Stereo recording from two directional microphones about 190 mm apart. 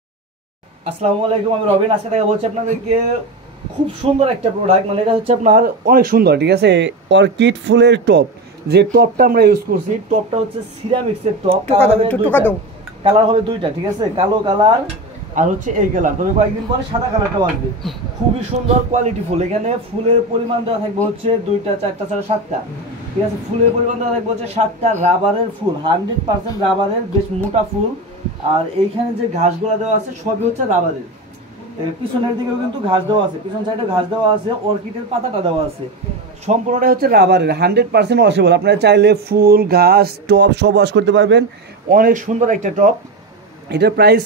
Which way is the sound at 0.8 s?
30° right (ahead or behind).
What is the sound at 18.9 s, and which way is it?
Speech, 35° right (ahead or behind).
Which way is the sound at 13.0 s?
25° right (ahead or behind).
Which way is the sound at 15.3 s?
40° right (ahead or behind).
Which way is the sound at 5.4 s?
45° right (ahead or behind).